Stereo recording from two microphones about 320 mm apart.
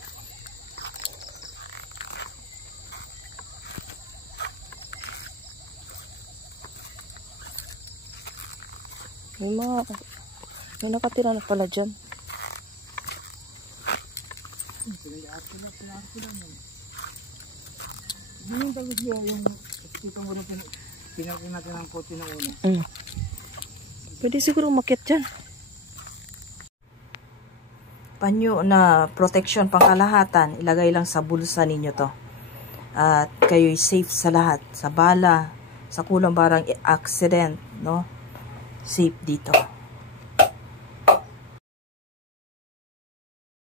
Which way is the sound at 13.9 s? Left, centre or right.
Left.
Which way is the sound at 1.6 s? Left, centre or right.
Left.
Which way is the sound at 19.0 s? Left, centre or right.
Left.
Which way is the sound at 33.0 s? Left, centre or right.
Left.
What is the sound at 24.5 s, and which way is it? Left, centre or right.
Speech, centre.